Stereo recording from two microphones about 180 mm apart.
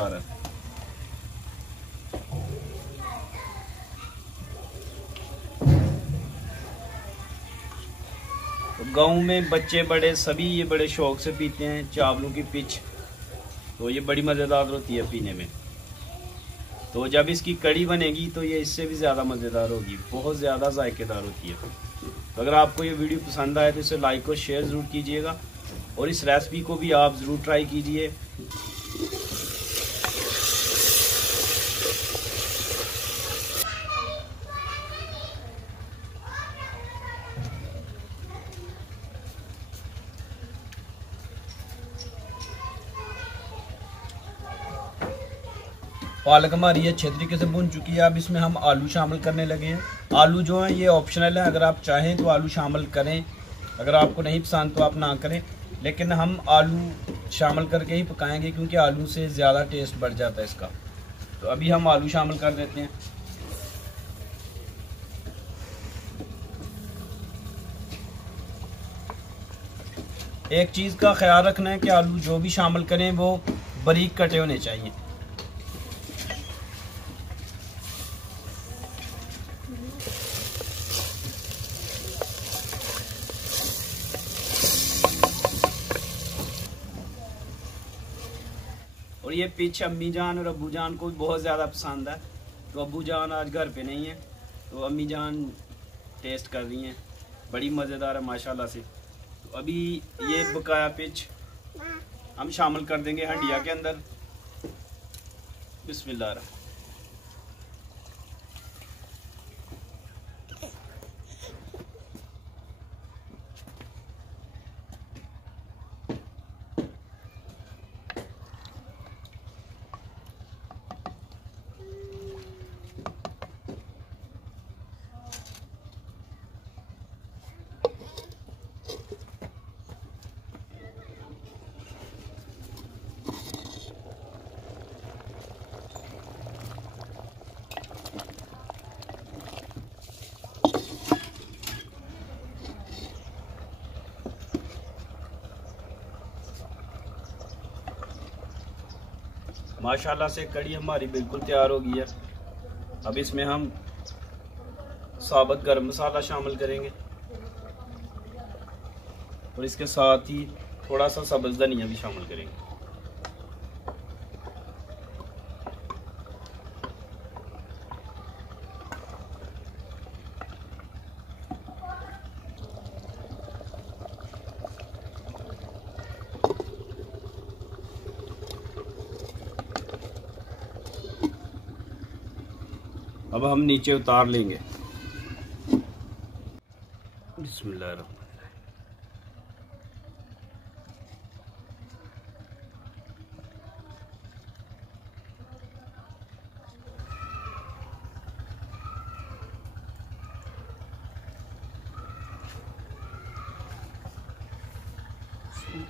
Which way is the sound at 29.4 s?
Centre (ahead or behind).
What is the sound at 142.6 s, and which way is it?
Vehicle, 5° left (ahead or behind).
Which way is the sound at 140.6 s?
Centre (ahead or behind).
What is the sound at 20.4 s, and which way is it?
Speech, 5° right (ahead or behind).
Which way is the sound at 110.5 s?
30° right (ahead or behind).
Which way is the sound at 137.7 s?
5° right (ahead or behind).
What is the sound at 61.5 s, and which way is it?
A man's voice, 5° right (ahead or behind).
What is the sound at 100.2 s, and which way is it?
Speech, 20° right (ahead or behind).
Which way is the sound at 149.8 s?
5° right (ahead or behind).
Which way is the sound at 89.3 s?
Centre (ahead or behind).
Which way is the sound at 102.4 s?
Centre (ahead or behind).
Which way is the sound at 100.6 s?
Centre (ahead or behind).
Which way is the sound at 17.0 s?
Centre (ahead or behind).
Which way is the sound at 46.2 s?
5° right (ahead or behind).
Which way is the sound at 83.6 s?
20° right (ahead or behind).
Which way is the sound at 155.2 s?
10° right (ahead or behind).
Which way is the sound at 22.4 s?
5° right (ahead or behind).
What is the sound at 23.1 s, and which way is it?
A man's voice, 5° right (ahead or behind).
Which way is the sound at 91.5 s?
Centre (ahead or behind).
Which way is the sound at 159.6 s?
10° right (ahead or behind).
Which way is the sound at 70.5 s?
5° right (ahead or behind).